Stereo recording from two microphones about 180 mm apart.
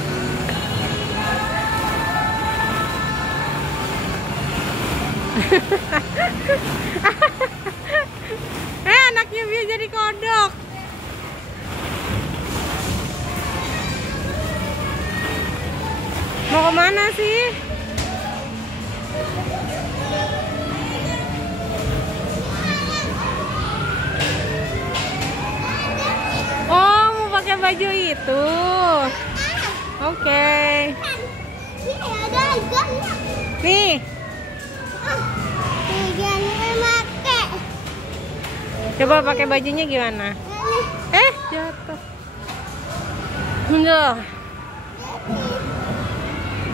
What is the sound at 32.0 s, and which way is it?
Children playing, centre (ahead or behind).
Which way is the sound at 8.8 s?
5° right (ahead or behind).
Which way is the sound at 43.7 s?
25° right (ahead or behind).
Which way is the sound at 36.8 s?
Centre (ahead or behind).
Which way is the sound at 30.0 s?
25° right (ahead or behind).